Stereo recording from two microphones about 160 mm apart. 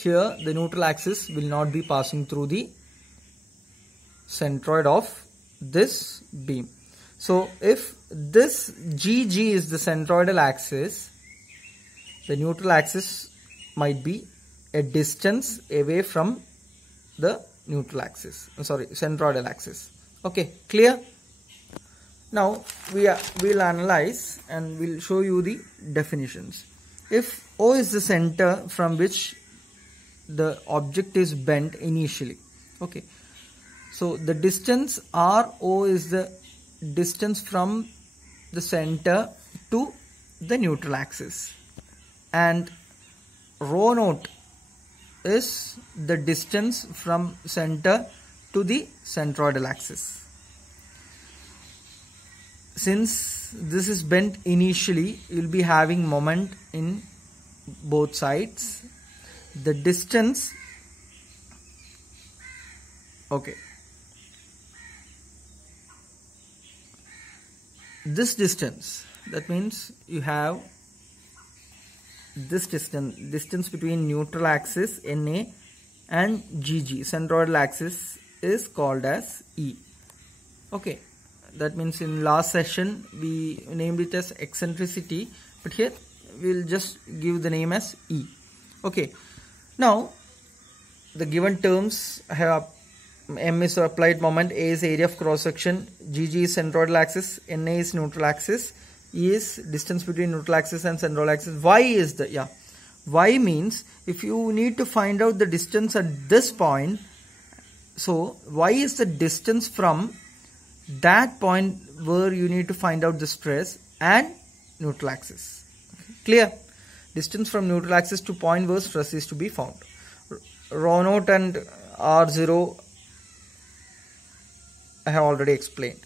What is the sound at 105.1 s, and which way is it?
Speech, centre (ahead or behind).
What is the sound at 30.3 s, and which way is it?
Speech, centre (ahead or behind).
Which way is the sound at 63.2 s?
5° left (ahead or behind).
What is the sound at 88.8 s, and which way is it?
Speech, 15° left (ahead or behind).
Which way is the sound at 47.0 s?
5° left (ahead or behind).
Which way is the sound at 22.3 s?
Centre (ahead or behind).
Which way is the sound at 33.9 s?
Centre (ahead or behind).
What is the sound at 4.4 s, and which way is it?
A woman's voice, centre (ahead or behind).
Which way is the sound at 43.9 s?
15° left (ahead or behind).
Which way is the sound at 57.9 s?
Centre (ahead or behind).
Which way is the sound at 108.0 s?
5° right (ahead or behind).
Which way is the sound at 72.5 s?
Centre (ahead or behind).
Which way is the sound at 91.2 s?
Centre (ahead or behind).